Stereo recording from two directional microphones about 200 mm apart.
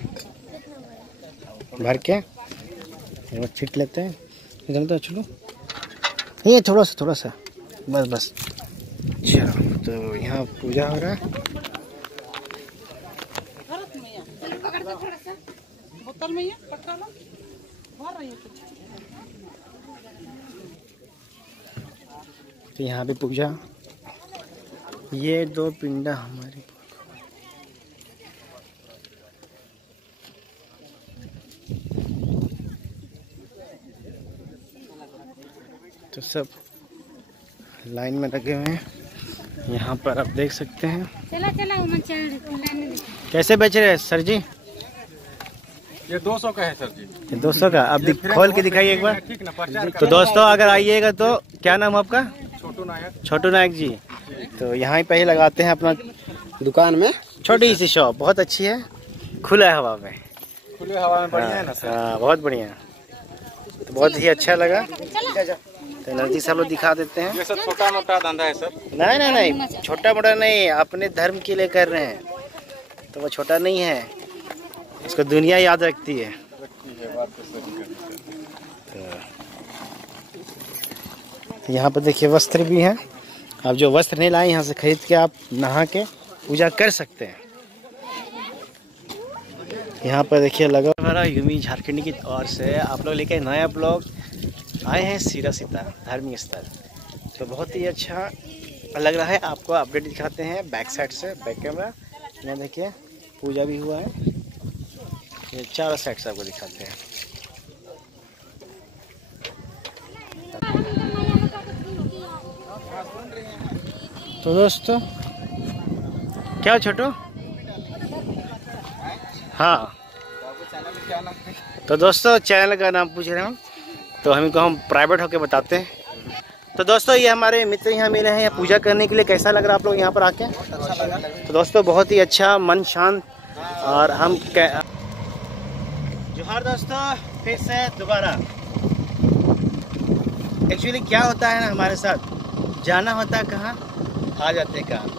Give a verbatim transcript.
भर के एक बार छीट लेते हैं। इधर तो चलो ये थोड़ा सा थोड़ा सा बस बस। चलो तो यहाँ पूजा हो रहा है। तो यहाँ पे पूजा, ये दो पिंडा हमारी तो सब लाइन में लगे हुए हैं। यहाँ पर आप देख सकते हैं। चला चला कैसे बेच रहे हैं सर जी? ये दो सौ का है सर जी। ये दो सौ का, अब खोल के दिखाइए एक बार। ठीक ना? तो दोस्तों अगर आइएगा तो क्या नाम आपका? छोटू नायक। छोटू नायक जी, तो यहाँ ही पहले लगाते हैं अपना दुकान में। छोटी सी शॉप, बहुत अच्छी है, खुला हवा में। खुले हवा में बढ़िया है ना सर? हाँ बहुत बढ़िया, तो बहुत ही अच्छा लगा। तो एनर्जी सब लोग दिखा देते हैं। ये सब छोटा मोटा धंधा है सर? नहीं नहीं नहीं, छोटा मोटा नहीं, अपने धर्म के लिए कर रहे हैं तो वो छोटा नहीं है, उसको दुनिया याद रखती है। तो यहाँ पर देखिए वस्त्र भी है। आप जो वस्त्र नहीं लाए यहाँ से खरीद के आप नहा के पूजा कर सकते हैं। यहाँ पर देखिए लगा हमारा यूमी झारखंड की ओर से आप लोग लेके नया ब्लॉग आए हैं सिरा सीता धार्मिक स्थल। तो बहुत ही अच्छा लग रहा है, आपको अपडेट दिखाते हैं बैक साइड से, बैक कैमरा। यहाँ देखिए पूजा भी हुआ है, ये चारों साइड से आपको दिखाते हैं। तो दोस्तों क्या छोटू? हाँ तो दोस्तों चैनल का नाम पूछ रहे हैं तो हमको हम प्राइवेट होके बताते हैं। तो दोस्तों ये हमारे मित्र यहाँ मिले हैं यहाँ पूजा करने के लिए। कैसा लग रहा है आप लोग यहाँ पर आके? अच्छा लगा। तो दोस्तों बहुत ही अच्छा, मन शांत। और हम जोहार दोस्तों, फिर से दोबारा। एक्चुअली क्या होता है ना हमारे साथ, जाना होता है कहाँ, आ जाते कहाँ।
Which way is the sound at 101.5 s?
15° right (ahead or behind).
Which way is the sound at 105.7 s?
Centre (ahead or behind).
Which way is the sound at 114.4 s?
30° right (ahead or behind).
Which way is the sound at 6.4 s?
20° right (ahead or behind).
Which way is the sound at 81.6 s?
15° left (ahead or behind).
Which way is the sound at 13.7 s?
30° left (ahead or behind).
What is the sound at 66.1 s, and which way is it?
Speech, centre (ahead or behind).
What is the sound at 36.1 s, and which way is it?
Speech, 10° left (ahead or behind).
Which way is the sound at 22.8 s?
25° left (ahead or behind).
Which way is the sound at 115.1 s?
10° left (ahead or behind).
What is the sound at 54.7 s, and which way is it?
Speech, 15° left (ahead or behind).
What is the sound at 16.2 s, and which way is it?
Snake, 35° left (ahead or behind).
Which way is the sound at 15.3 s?
50° left (ahead or behind).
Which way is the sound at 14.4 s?
50° left (ahead or behind).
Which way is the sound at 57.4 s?
30° left (ahead or behind).